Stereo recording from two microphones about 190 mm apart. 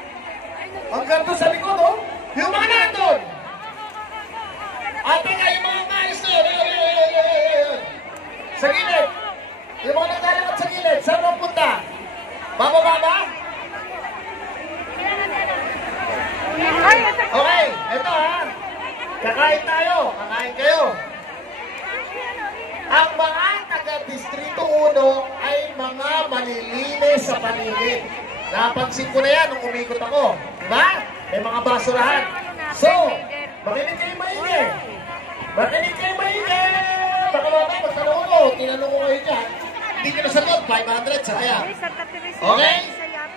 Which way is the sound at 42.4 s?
30° left (ahead or behind).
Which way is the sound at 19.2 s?
10° left (ahead or behind).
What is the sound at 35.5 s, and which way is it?
Speech, 10° left (ahead or behind).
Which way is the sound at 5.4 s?
65° right (ahead or behind).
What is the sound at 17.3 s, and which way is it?
Chatter, 5° left (ahead or behind).